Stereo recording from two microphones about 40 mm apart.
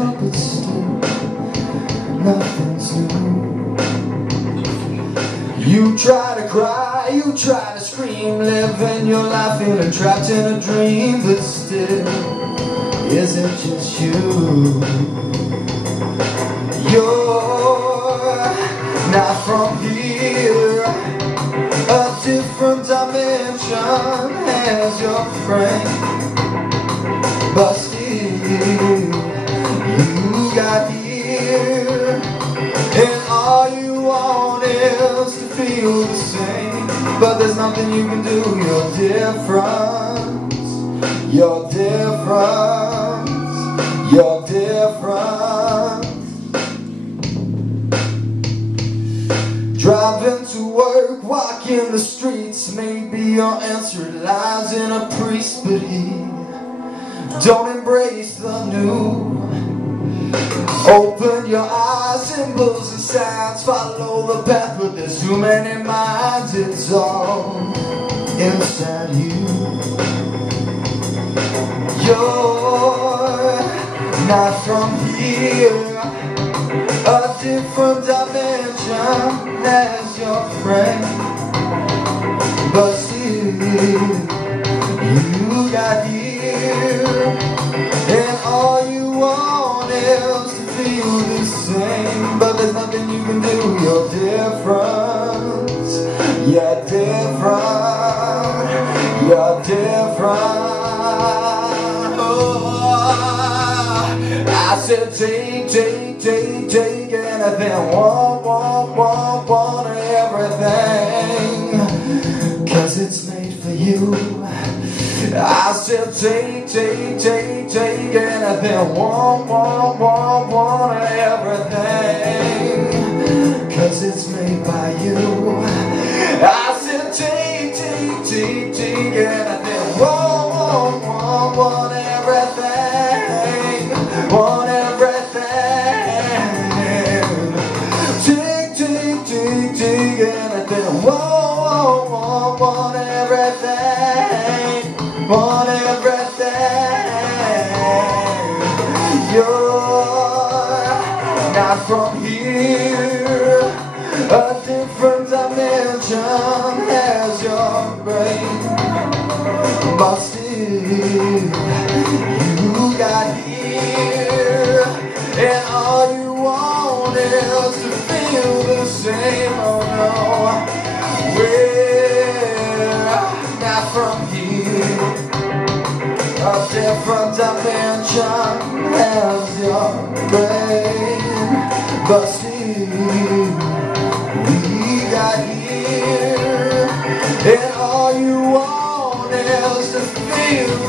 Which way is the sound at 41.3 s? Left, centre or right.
Right.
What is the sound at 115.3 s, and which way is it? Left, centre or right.
Music, right.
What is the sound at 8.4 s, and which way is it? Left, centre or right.
Music, right.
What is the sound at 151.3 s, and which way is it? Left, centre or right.
Music, right.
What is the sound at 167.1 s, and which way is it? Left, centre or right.
Music, right.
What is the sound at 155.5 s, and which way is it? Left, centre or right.
Music, right.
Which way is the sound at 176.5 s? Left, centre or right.
Right.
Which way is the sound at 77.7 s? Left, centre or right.
Right.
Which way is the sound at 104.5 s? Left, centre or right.
Right.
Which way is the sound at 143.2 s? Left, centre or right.
Right.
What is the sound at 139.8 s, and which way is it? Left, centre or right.
Music, right.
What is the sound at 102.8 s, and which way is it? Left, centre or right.
Music, centre.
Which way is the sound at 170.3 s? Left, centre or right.
Right.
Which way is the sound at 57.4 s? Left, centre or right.
Right.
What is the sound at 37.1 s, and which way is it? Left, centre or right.
Music, right.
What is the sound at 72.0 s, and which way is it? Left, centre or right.
Music, right.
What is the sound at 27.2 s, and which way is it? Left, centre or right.
Music, right.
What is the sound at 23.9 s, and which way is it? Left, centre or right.
Music, right.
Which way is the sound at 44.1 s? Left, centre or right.
Right.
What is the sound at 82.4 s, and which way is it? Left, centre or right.
Music, right.